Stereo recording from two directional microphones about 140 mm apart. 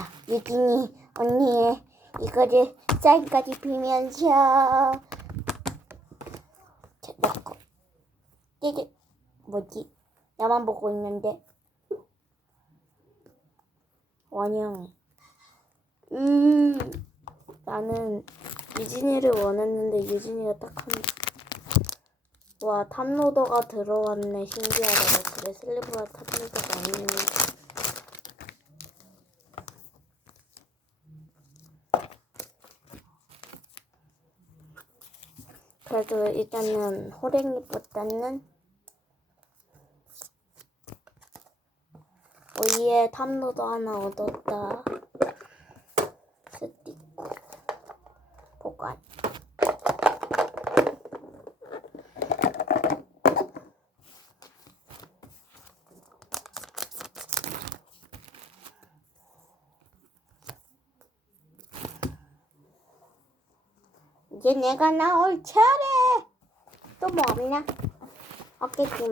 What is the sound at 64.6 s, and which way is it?
A child's voice, 5° right (ahead or behind).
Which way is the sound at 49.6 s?
10° right (ahead or behind).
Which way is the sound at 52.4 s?
90° left.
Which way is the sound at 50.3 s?
Centre (ahead or behind).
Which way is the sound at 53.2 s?
90° left.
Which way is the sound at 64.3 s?
10° left (ahead or behind).